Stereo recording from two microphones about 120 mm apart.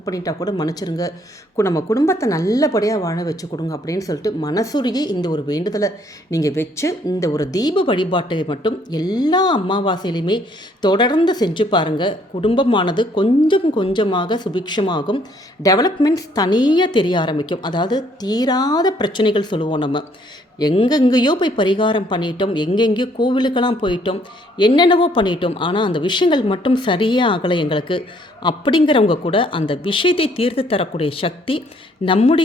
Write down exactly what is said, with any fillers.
பண்ணிட்டா கூட மன்னிச்சிருங்க, நம்ம குடும்பத்தை நல்லபடியாக வாழ வச்சு கொடுங்க அப்படின்னு சொல்லிட்டு மனசுருகி இந்த ஒரு வேண்டுதலை நீங்கள் வச்சு இந்த ஒரு தீப வழிபாட்டை மட்டும் எல்லா அமாவாசையிலையுமே தொடர்ந்து செஞ்சு பாருங்கள். குடும்பமானது கொஞ்சம் கொஞ்சமாக சுபிக்ஷமாகும், டெவலப்மெண்ட்ஸ் தனியாக தெரிய ஆரம்பிக்கும். அதாவது தீராத பிரச்சனைகள் சொல்லுவோம், நம்ம எங்கெங்கேயோ போய் பரிகாரம் பண்ணிட்டோம், எங்கெங்கேயோ கோவிலுக்கெல்லாம் போயிட்டோம், என்னென்னவோ பண்ணிட்டோம், ஆனால் அந்த விஷயங்கள் மட்டும் சரியாக ஆகலை எங்களுக்கு அப்படிங்கிறவங்க கூட அந்த விஷயத்தை தீர்த்து தரக்கூடிய சக்தி நம்முடைய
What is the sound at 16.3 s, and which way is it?
A woman's voice, 35° left (ahead or behind).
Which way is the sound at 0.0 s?
30° left (ahead or behind).